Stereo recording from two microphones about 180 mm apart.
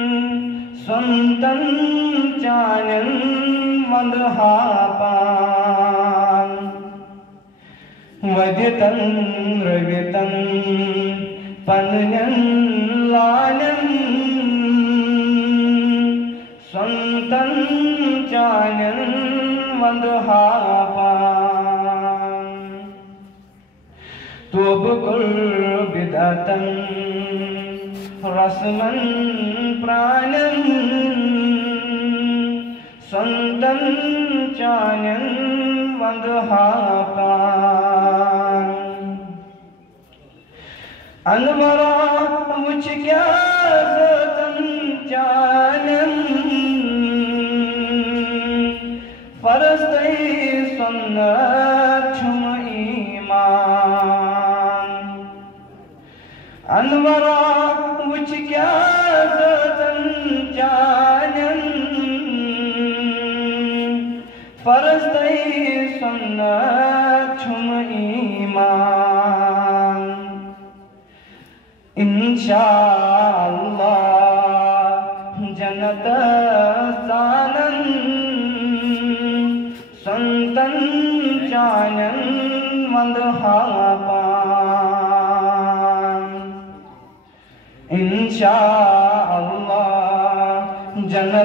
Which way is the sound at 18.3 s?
50° left (ahead or behind).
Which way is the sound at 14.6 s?
50° left (ahead or behind).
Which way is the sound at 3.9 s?
55° left (ahead or behind).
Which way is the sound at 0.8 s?
50° left (ahead or behind).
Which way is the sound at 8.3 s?
50° left (ahead or behind).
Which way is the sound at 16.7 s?
50° left (ahead or behind).